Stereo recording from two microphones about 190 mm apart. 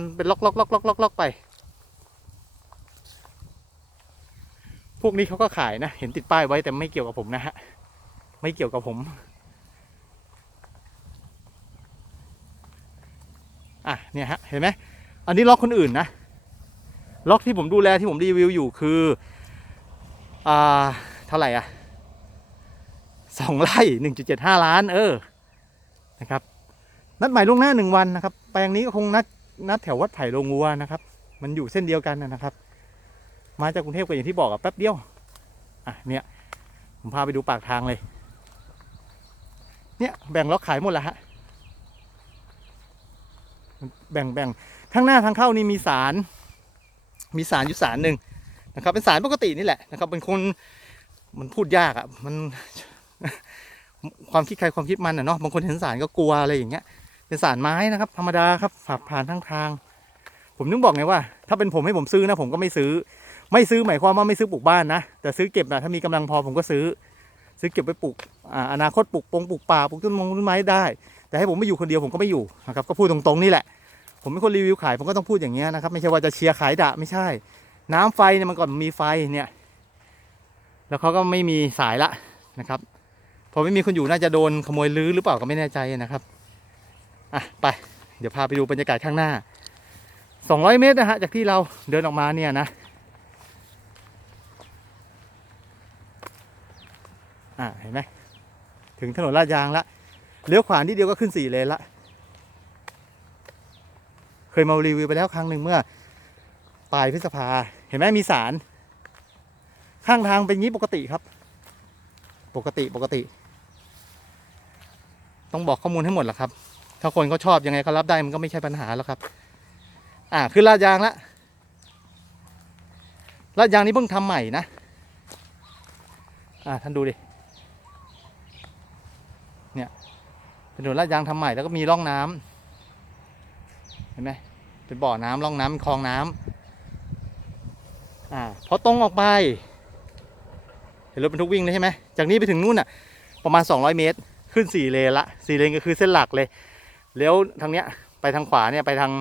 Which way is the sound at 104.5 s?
15° right (ahead or behind).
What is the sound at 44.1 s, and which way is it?
Speech, 15° right (ahead or behind).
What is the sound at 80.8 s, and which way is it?
Speech, 10° right (ahead or behind).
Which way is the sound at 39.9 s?
5° right (ahead or behind).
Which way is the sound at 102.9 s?
10° right (ahead or behind).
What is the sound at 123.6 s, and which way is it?
Speech, centre (ahead or behind).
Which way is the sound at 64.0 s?
15° right (ahead or behind).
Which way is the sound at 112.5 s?
15° right (ahead or behind).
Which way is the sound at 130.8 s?
10° right (ahead or behind).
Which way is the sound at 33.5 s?
15° right (ahead or behind).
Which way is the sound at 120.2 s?
Centre (ahead or behind).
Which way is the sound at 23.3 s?
Centre (ahead or behind).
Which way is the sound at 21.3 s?
Centre (ahead or behind).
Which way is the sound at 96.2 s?
10° right (ahead or behind).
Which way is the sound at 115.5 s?
5° right (ahead or behind).